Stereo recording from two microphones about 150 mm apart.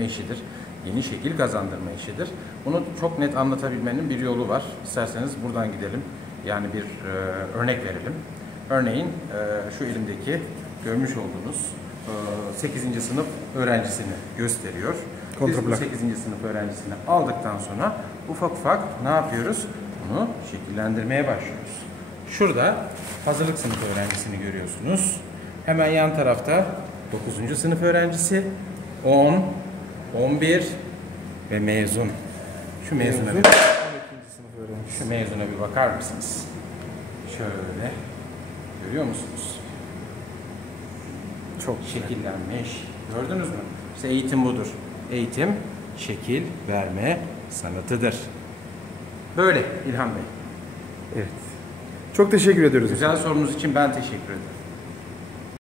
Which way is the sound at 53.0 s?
30° right (ahead or behind).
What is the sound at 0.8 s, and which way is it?
Speech, 30° right (ahead or behind).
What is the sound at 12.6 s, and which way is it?
Speech, 20° right (ahead or behind).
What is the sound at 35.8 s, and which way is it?
A man's voice, 35° right (ahead or behind).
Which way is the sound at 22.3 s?
90° right.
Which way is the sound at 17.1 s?
15° right (ahead or behind).